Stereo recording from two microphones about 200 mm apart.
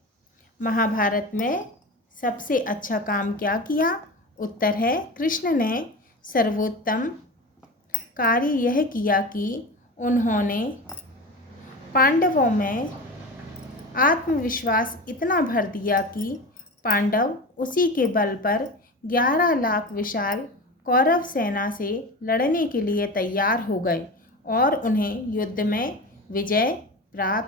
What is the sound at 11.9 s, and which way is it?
A woman's voice, 45° left (ahead or behind).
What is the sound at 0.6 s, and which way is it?
A woman's voice, 45° left (ahead or behind).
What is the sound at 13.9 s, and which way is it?
A woman's voice, 45° left (ahead or behind).